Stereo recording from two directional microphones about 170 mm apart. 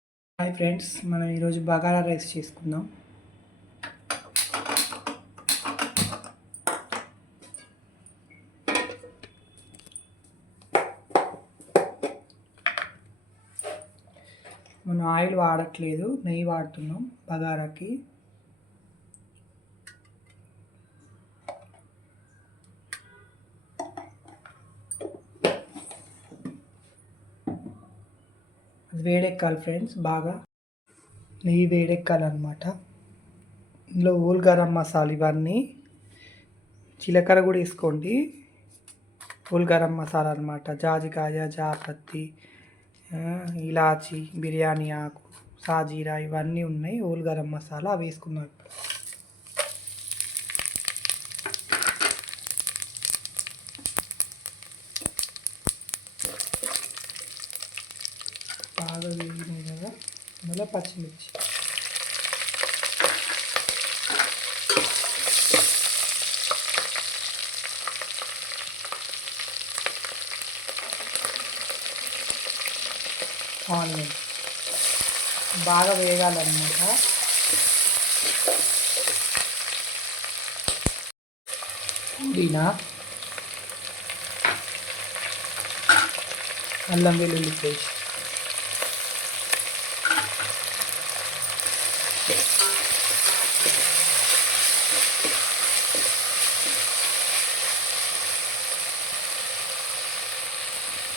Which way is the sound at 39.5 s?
10° left (ahead or behind).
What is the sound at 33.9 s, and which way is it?
Speech, 20° left (ahead or behind).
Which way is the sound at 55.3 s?
15° right (ahead or behind).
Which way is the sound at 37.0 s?
15° left (ahead or behind).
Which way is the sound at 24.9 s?
25° left (ahead or behind).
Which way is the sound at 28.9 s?
25° left (ahead or behind).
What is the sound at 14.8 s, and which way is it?
Speech, 30° left (ahead or behind).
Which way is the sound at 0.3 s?
20° left (ahead or behind).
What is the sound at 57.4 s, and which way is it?
Frying, 20° right (ahead or behind).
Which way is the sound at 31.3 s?
25° left (ahead or behind).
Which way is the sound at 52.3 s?
20° right (ahead or behind).